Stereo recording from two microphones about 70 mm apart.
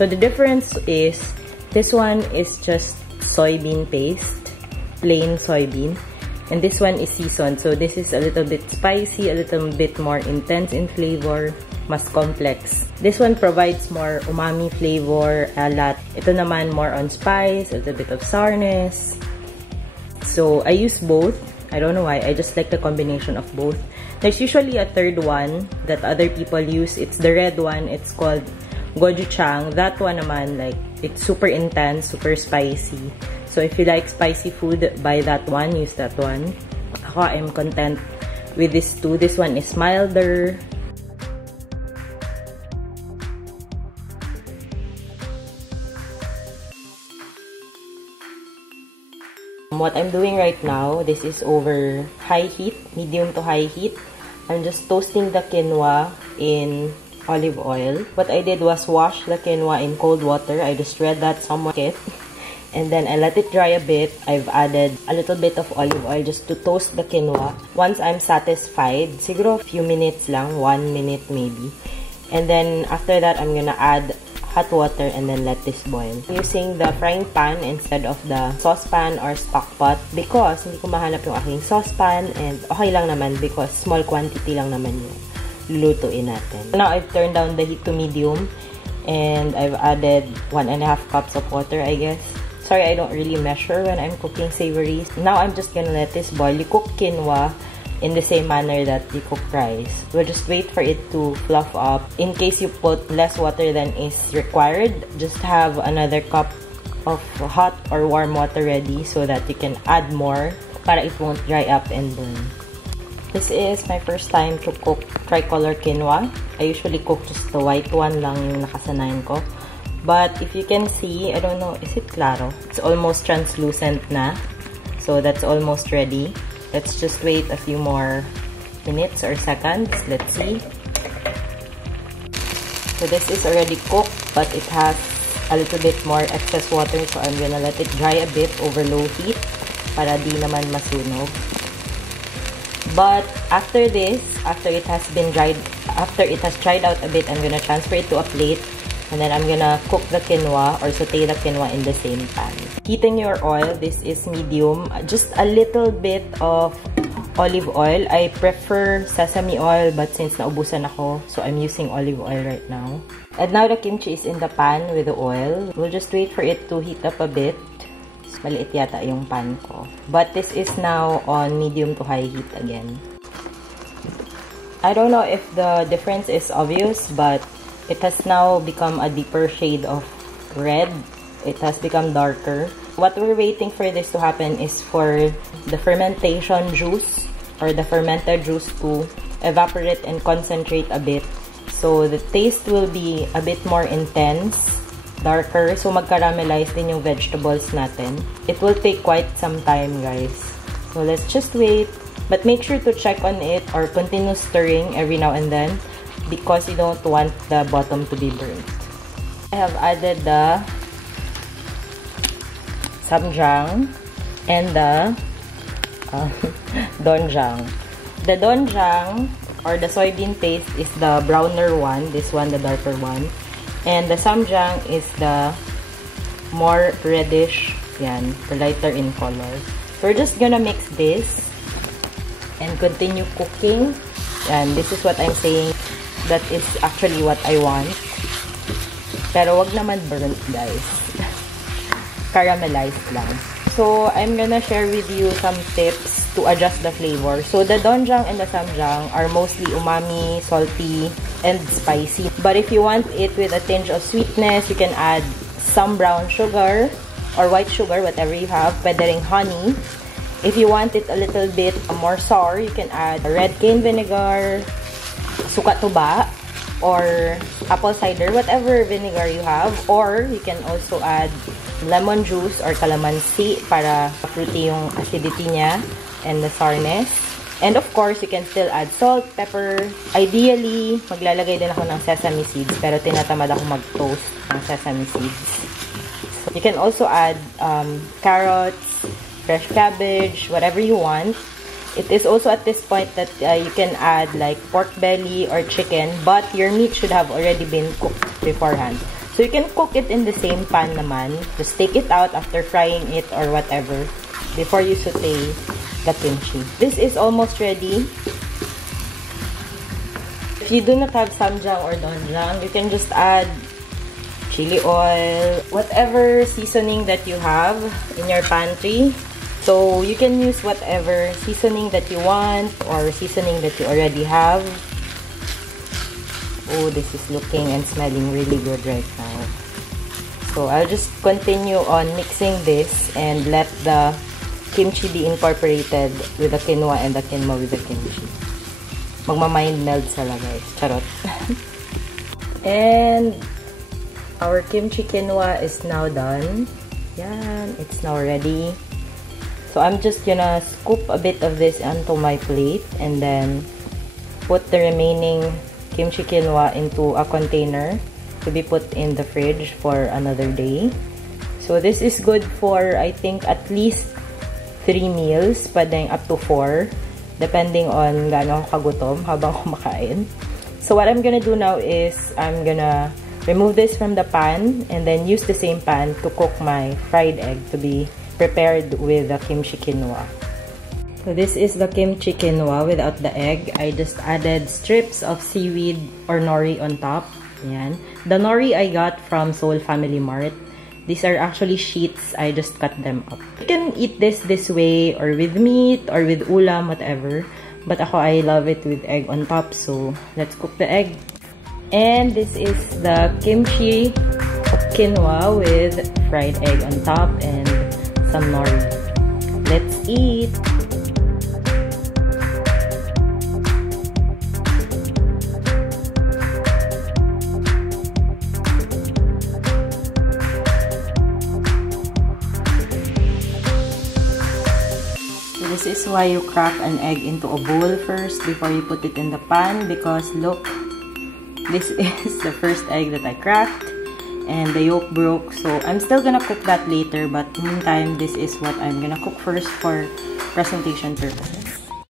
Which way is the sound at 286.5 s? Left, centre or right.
Centre.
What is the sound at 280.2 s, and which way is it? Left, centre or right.
Speech, left.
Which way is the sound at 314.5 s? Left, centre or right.
Left.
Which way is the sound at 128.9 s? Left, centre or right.
Left.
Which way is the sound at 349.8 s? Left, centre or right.
Centre.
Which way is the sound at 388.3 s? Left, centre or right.
Centre.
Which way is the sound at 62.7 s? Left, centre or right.
Left.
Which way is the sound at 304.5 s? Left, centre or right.
Centre.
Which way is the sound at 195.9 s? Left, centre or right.
Centre.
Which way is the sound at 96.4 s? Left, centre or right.
Left.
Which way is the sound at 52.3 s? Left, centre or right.
Left.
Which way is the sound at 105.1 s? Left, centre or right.
Left.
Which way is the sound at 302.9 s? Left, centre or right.
Left.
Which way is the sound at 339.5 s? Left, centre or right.
Centre.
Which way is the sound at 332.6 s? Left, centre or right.
Centre.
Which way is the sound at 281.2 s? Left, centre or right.
Centre.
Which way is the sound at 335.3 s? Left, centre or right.
Centre.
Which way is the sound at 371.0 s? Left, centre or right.
Centre.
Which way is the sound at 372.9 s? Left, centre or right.
Centre.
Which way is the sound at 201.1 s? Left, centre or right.
Left.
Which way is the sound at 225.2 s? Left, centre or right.
Centre.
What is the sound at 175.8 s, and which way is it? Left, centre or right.
Speech, left.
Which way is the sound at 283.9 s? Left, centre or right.
Centre.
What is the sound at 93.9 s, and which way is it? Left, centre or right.
A woman's voice, left.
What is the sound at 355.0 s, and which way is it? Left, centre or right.
Speech, centre.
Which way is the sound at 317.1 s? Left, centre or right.
Left.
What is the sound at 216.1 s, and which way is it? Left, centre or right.
Speech, left.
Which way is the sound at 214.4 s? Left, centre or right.
Left.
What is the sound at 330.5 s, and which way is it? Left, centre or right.
Speech, centre.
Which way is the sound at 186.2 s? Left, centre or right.
Left.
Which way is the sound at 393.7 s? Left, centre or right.
Left.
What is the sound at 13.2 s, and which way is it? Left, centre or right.
Speech, centre.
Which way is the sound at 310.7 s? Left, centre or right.
Left.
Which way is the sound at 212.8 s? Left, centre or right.
Left.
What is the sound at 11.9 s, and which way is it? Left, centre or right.
Speech, left.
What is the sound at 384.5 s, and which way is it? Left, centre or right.
A woman's voice, centre.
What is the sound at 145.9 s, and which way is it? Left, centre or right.
Frying, centre.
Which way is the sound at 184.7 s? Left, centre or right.
Left.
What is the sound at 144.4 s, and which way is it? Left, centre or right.
Speech, centre.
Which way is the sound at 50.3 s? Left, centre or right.
Centre.